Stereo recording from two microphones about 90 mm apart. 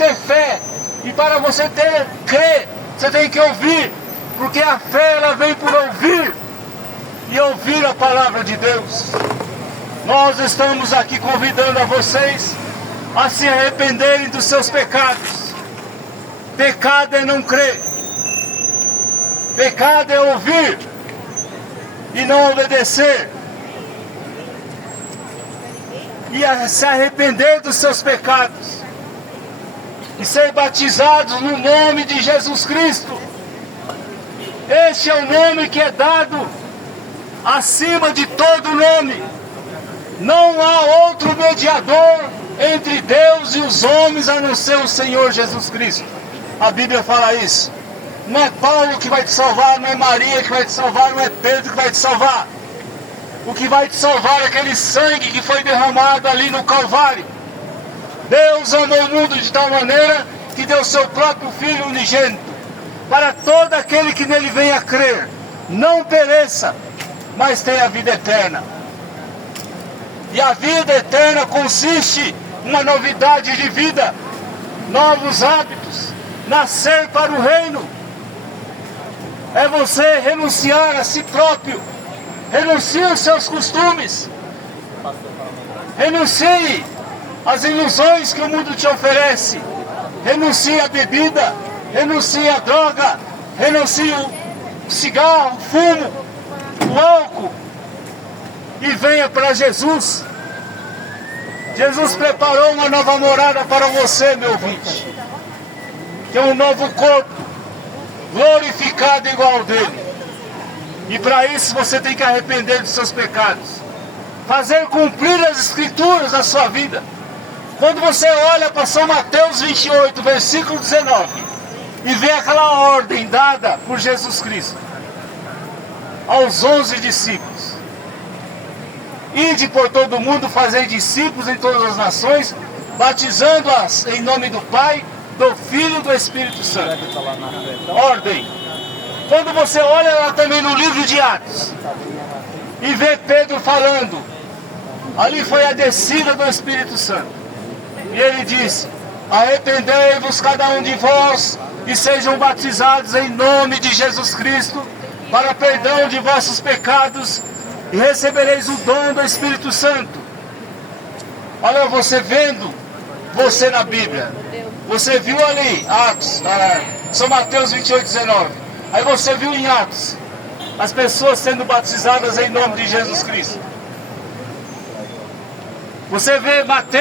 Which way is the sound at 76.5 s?
25° left (ahead or behind).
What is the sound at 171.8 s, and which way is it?
A man's voice, 30° right (ahead or behind).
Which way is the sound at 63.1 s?
30° left (ahead or behind).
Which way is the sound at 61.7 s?
20° right (ahead or behind).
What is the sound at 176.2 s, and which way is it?
A man's voice, 15° left (ahead or behind).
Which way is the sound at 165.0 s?
35° right (ahead or behind).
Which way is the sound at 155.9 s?
Centre (ahead or behind).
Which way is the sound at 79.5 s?
35° left (ahead or behind).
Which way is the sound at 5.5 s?
30° right (ahead or behind).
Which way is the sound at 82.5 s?
20° right (ahead or behind).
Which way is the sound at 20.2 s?
20° right (ahead or behind).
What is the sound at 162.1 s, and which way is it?
A man's voice, 25° left (ahead or behind).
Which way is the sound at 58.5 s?
35° right (ahead or behind).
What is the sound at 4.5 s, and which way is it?
Speech, 35° left (ahead or behind).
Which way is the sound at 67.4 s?
20° right (ahead or behind).